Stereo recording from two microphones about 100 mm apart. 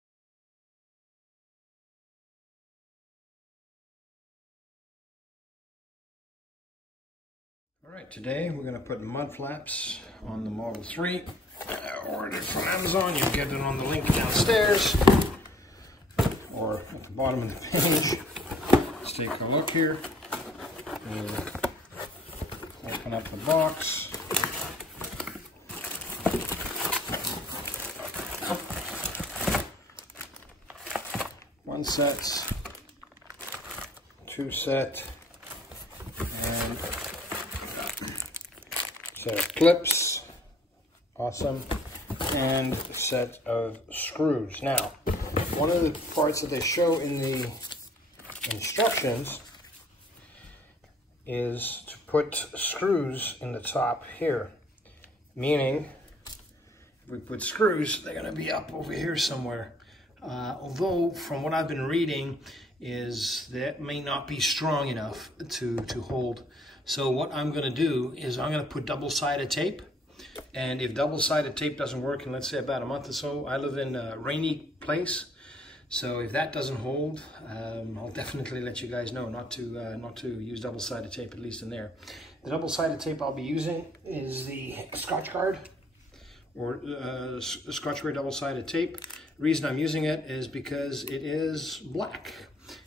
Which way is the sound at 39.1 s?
20° left (ahead or behind).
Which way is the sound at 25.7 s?
10° left (ahead or behind).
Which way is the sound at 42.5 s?
25° left (ahead or behind).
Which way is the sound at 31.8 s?
40° left (ahead or behind).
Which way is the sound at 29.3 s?
5° left (ahead or behind).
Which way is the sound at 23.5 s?
20° left (ahead or behind).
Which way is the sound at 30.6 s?
15° right (ahead or behind).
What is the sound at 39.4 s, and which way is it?
Speech, 10° left (ahead or behind).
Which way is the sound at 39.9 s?
30° left (ahead or behind).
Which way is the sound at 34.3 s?
20° left (ahead or behind).